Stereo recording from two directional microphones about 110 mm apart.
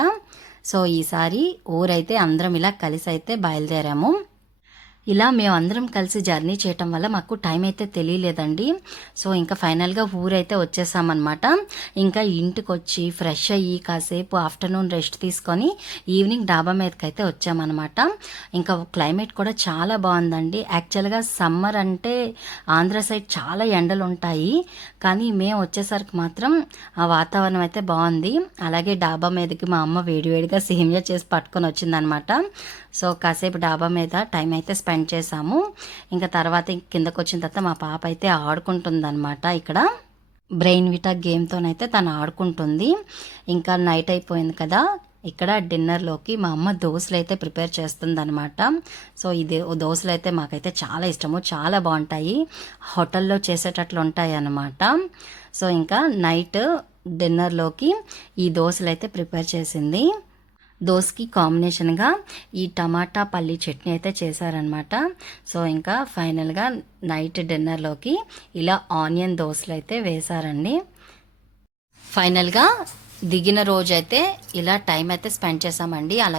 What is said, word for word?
So ఈసారి ఊరైతే అందరం ఇలా కలిసి అయితే బయలుదేరాము. ఇలా మేము అందరం కలిసి జర్నీ చేయటం వల్ల మాకు టైం అయితే తెలియలేదండి. సో ఇంకా ఫైనల్గా ఊరైతే వచ్చేసామన్నమాట. ఇంకా ఇంటికి వచ్చి ఫ్రెష్ అయ్యి కాసేపు ఆఫ్టర్నూన్ రెస్ట్ తీసుకొని ఈవినింగ్ డాబా మీదకి అయితే వచ్చామన్నమాట. ఇంకా క్లైమేట్ కూడా చాలా బాగుందండి. యాక్చువల్గా సమ్మర్ అంటే ఆంధ్ర సైడ్ చాలా ఎండలు ఉంటాయి, కానీ మేము వచ్చేసరికి మాత్రం ఆ వాతావరణం అయితే బాగుంది. అలాగే డాబా మీదకి మా అమ్మ వేడివేడిగా సేమియా చేసి పట్టుకొని వచ్చిందనమాట. సో కాసేపు డాబా మీద టైం అయితే స్పెండ్ చేసాము. ఇంకా తర్వాత కిందకు వచ్చిన తర్వాత మా పాప అయితే ఆడుకుంటుందన్నమాట. ఇక్కడ బ్రెయిన్ విటా గేమ్తోనైతే తను ఆడుకుంటుంది. ఇంకా నైట్ అయిపోయింది కదా, ఇక్కడ డిన్నర్లోకి మా అమ్మ దోశలు అయితే ప్రిపేర్ చేస్తుందనమాట. సో ఇది దోశలు అయితే మాకైతే చాలా ఇష్టము, చాలా బాగుంటాయి, హోటల్లో చేసేటట్లు ఉంటాయి అన్నమాట. సో ఇంకా నైట్ డిన్నర్లోకి ఈ దోశలు అయితే ప్రిపేర్ చేసింది. దోసకి కాంబినేషన్గా ఈ టమాటా పల్లి చట్నీ అయితే చేశారనమాట. సో ఇంకా ఫైనల్గా నైట్ డిన్నర్లోకి ఇలా ఆనియన్ దోశలు అయితే వేశారండి. ఫైనల్గా దిగిన రోజు అయితే ఇలా టైం అయితే స్పెండ్ చేసామండి. అలా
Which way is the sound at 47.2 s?
35° right (ahead or behind).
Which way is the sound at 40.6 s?
45° right (ahead or behind).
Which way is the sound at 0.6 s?
30° right (ahead or behind).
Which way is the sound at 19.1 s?
15° right (ahead or behind).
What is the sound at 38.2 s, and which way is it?
A woman's voice, 20° right (ahead or behind).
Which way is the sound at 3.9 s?
25° right (ahead or behind).